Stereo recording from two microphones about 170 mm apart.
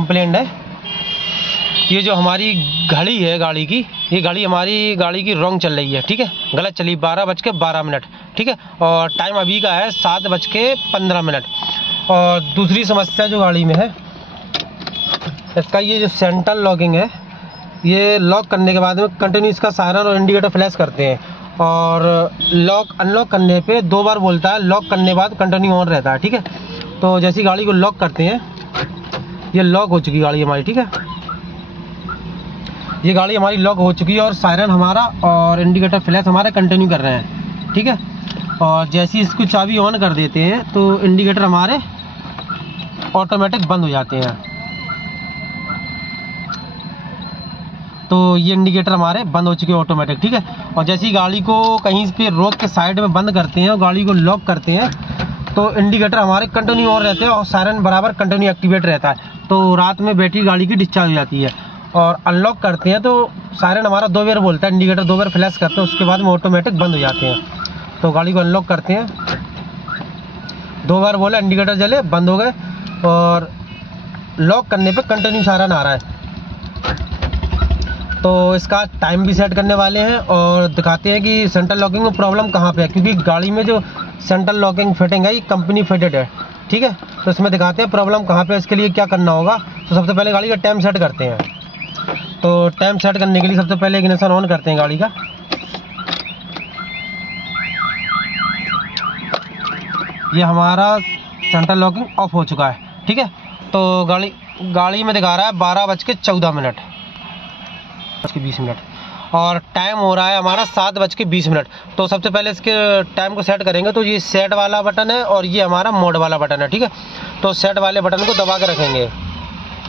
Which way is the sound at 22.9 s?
25° right (ahead or behind).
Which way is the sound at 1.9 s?
5° right (ahead or behind).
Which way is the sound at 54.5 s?
20° right (ahead or behind).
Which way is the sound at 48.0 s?
Centre (ahead or behind).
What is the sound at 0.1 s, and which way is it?
Speech, 15° right (ahead or behind).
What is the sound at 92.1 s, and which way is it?
Speech, 40° right (ahead or behind).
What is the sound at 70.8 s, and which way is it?
A man's voice, 15° right (ahead or behind).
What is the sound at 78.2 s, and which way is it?
A man's voice, 15° right (ahead or behind).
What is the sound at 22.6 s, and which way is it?
Speech, 35° right (ahead or behind).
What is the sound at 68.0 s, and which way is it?
A man's voice, 15° right (ahead or behind).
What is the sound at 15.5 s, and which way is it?
Speech, 10° right (ahead or behind).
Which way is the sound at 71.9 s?
15° right (ahead or behind).